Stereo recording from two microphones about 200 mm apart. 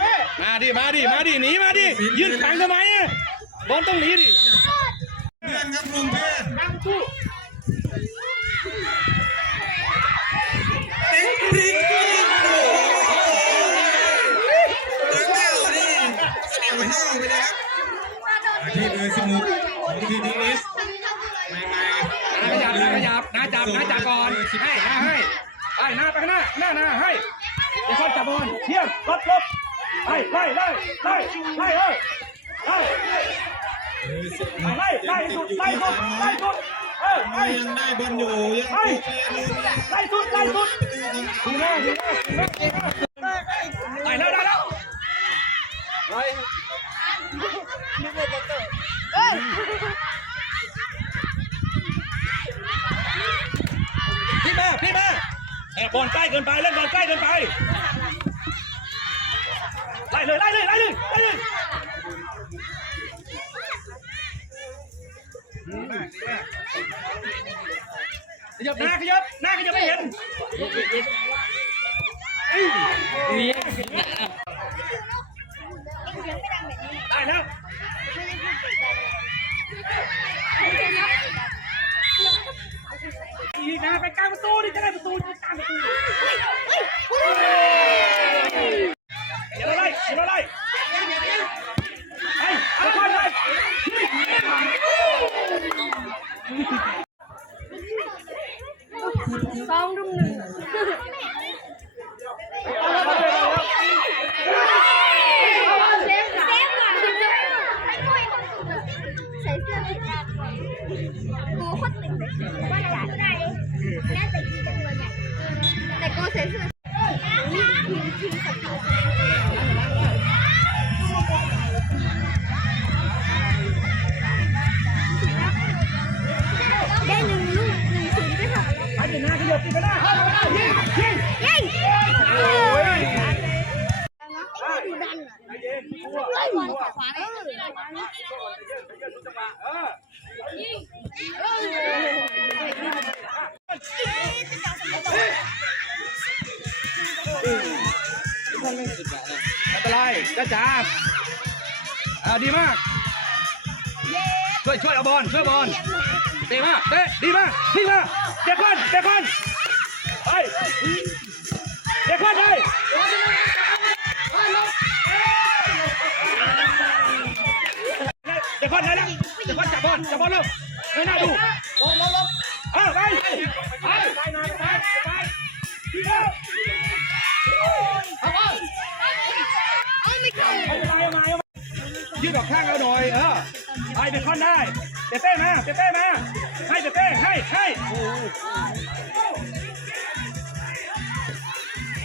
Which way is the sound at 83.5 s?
50° left (ahead or behind).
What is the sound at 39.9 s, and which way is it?
Speech, 20° left (ahead or behind).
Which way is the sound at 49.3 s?
10° right (ahead or behind).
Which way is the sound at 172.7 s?
40° left (ahead or behind).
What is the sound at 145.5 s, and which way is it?
Music, 60° right (ahead or behind).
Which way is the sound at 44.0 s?
45° left (ahead or behind).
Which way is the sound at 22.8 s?
55° left (ahead or behind).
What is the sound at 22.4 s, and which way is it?
Chatter, 55° left (ahead or behind).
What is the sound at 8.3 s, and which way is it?
Run, 55° right (ahead or behind).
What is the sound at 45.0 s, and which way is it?
Neigh, 40° right (ahead or behind).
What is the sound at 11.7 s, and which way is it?
Crowd, 40° left (ahead or behind).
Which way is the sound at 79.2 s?
45° right (ahead or behind).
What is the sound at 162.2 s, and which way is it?
Speech, 30° left (ahead or behind).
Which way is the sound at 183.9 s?
50° left (ahead or behind).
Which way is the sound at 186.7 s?
40° left (ahead or behind).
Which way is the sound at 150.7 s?
35° left (ahead or behind).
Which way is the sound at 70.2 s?
55° right (ahead or behind).